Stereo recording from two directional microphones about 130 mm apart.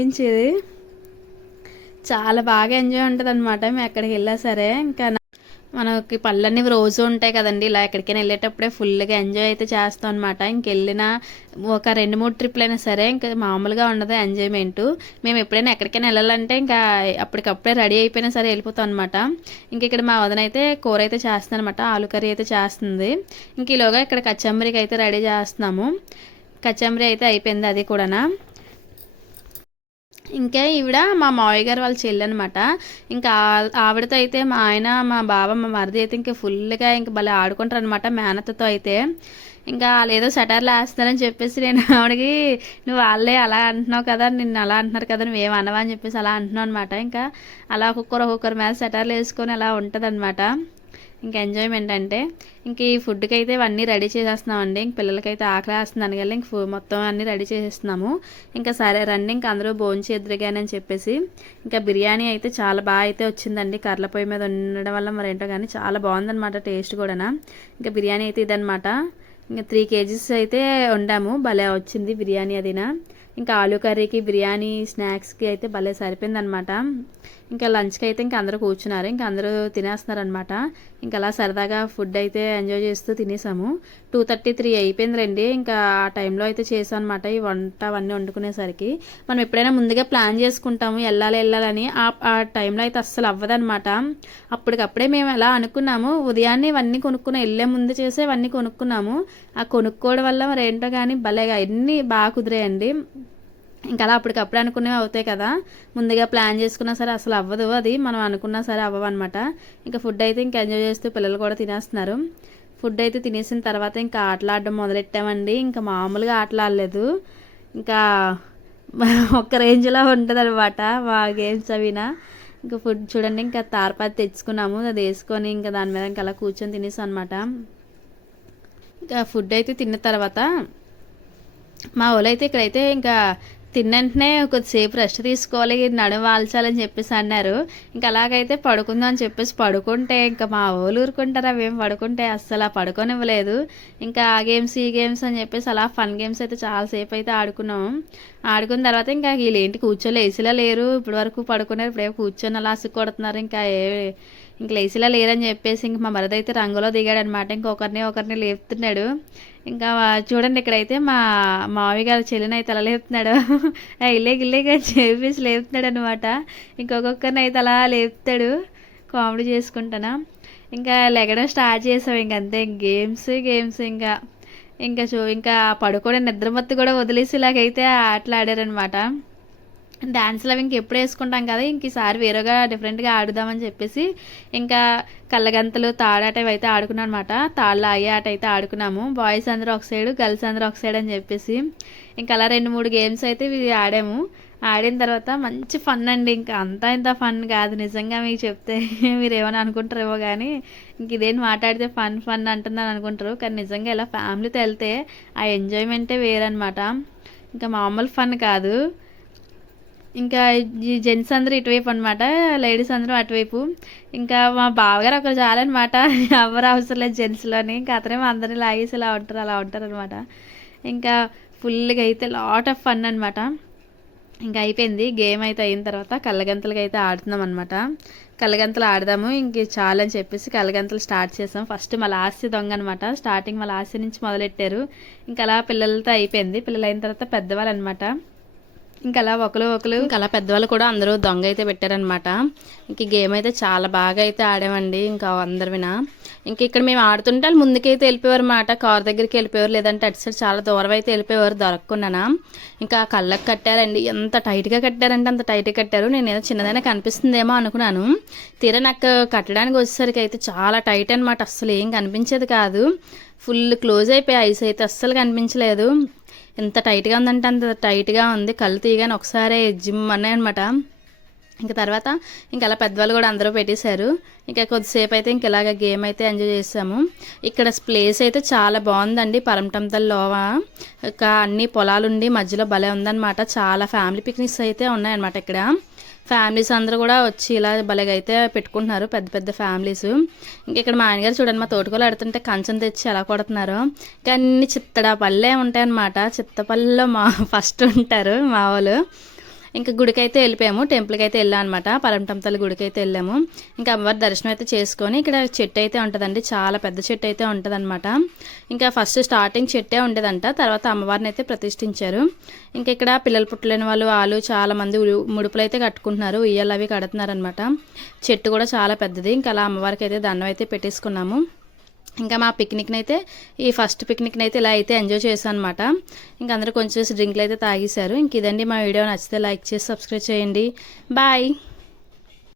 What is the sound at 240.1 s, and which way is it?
Speech, 25° left (ahead or behind).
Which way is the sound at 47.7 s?
15° left (ahead or behind).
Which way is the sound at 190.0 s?
15° left (ahead or behind).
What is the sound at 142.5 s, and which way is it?
A woman's voice, 15° left (ahead or behind).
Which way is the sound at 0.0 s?
20° left (ahead or behind).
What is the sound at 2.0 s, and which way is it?
A woman's voice, 25° left (ahead or behind).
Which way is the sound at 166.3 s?
15° left (ahead or behind).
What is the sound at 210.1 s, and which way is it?
A woman's voice, 15° left (ahead or behind).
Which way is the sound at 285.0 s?
20° left (ahead or behind).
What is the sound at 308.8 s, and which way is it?
A woman's voice, 15° left (ahead or behind).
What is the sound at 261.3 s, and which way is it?
A woman's voice, 15° left (ahead or behind).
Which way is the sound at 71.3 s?
15° left (ahead or behind).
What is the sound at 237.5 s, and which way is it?
Speech, 20° left (ahead or behind).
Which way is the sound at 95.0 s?
15° left (ahead or behind).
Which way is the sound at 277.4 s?
20° left (ahead or behind).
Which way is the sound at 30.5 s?
20° left (ahead or behind).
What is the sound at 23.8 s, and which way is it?
A woman's voice, 20° left (ahead or behind).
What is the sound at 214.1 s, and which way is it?
A woman's voice, 10° left (ahead or behind).